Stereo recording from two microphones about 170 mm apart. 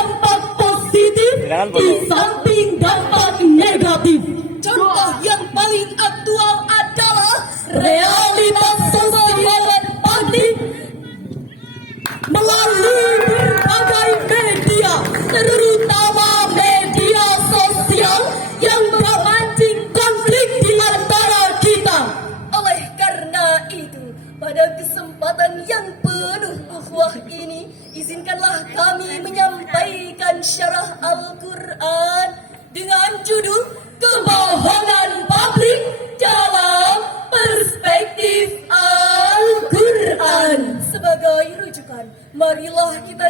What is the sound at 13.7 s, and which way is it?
Run, 40° left (ahead or behind).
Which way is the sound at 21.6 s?
40° left (ahead or behind).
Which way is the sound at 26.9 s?
40° left (ahead or behind).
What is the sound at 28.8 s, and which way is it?
Speech, 90° left.